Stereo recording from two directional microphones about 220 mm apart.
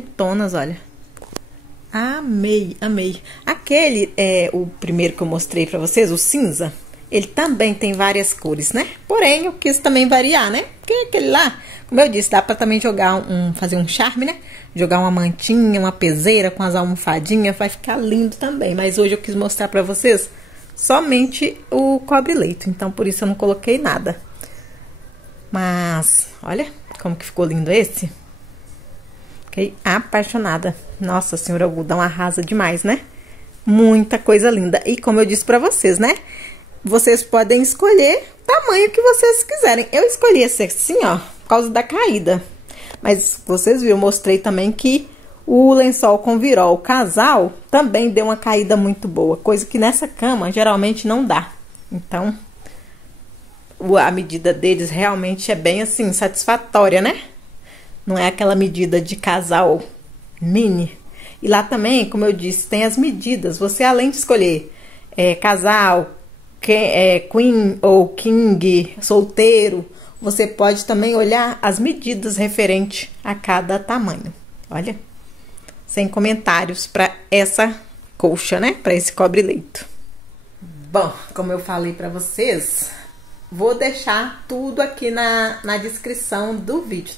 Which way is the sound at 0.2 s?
5° right (ahead or behind).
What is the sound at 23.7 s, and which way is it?
Speech, 15° right (ahead or behind).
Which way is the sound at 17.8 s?
35° right (ahead or behind).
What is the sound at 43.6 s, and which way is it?
Speech, 10° left (ahead or behind).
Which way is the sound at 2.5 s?
Centre (ahead or behind).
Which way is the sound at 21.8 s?
5° right (ahead or behind).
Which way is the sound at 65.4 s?
10° left (ahead or behind).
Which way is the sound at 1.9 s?
15° right (ahead or behind).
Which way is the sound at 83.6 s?
15° right (ahead or behind).